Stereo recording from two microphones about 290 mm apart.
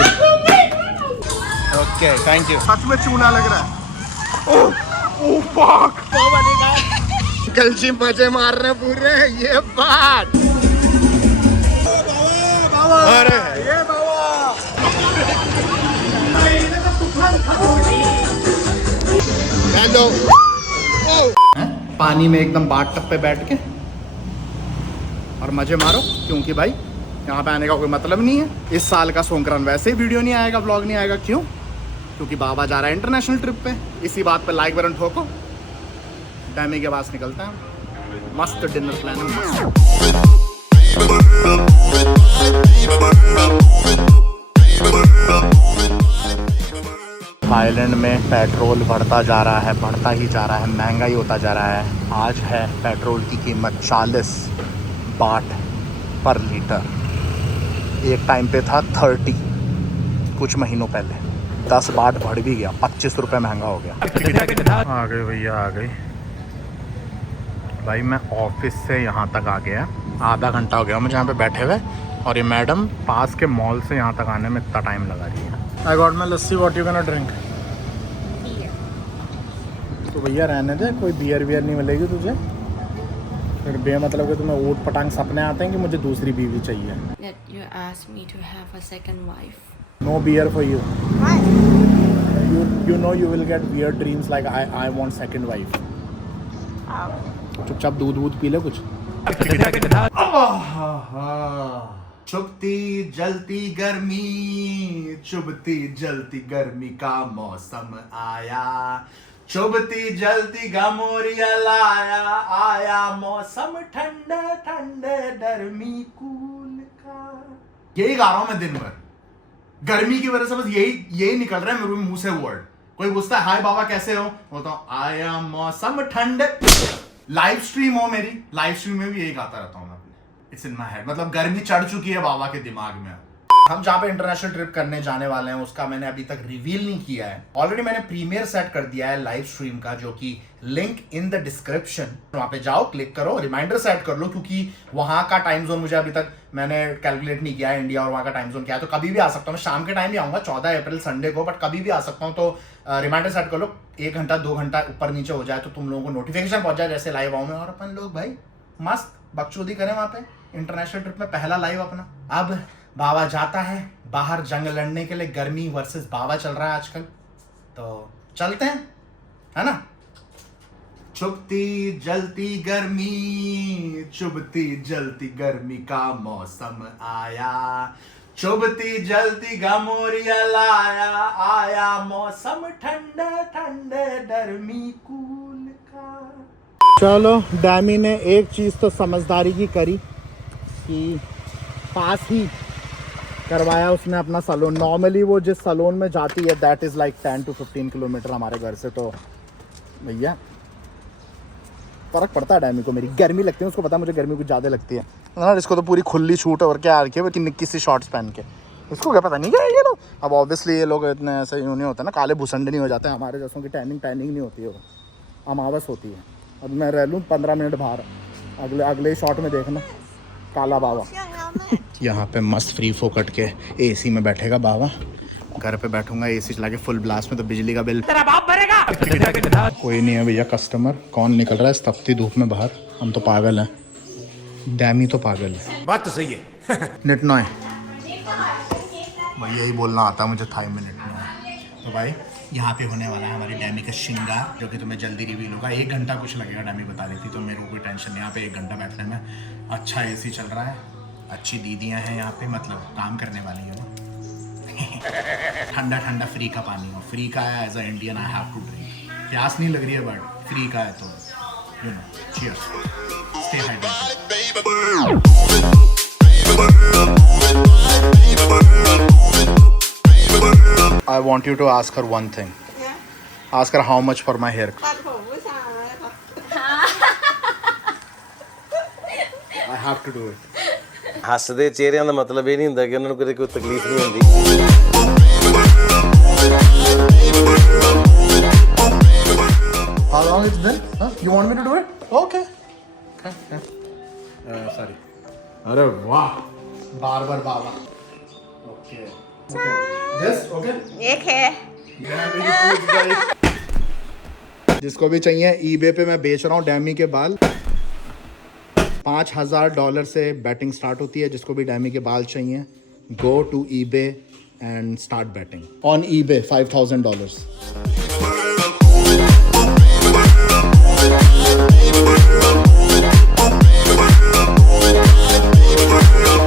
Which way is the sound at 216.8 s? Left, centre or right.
Centre.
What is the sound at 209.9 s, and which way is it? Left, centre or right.
Speech, centre.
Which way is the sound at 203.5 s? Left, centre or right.
Left.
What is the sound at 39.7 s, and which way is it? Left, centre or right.
Music, centre.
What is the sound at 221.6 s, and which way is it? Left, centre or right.
Speech, centre.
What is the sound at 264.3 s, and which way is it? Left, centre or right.
Music, centre.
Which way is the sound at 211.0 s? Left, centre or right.
Left.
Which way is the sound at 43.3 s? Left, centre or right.
Centre.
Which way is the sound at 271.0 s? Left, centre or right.
Centre.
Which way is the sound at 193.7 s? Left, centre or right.
Centre.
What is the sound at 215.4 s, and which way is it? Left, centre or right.
Speech, left.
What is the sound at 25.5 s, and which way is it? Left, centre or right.
Speech, centre.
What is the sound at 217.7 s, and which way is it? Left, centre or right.
Speech, left.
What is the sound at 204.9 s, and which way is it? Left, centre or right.
Speech, centre.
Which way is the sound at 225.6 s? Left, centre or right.
Centre.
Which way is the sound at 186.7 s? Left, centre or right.
Centre.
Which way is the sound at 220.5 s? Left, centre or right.
Centre.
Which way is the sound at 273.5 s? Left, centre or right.
Centre.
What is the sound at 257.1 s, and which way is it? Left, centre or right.
Speech, centre.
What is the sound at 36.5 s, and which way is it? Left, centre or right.
Speech, centre.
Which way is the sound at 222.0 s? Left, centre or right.
Centre.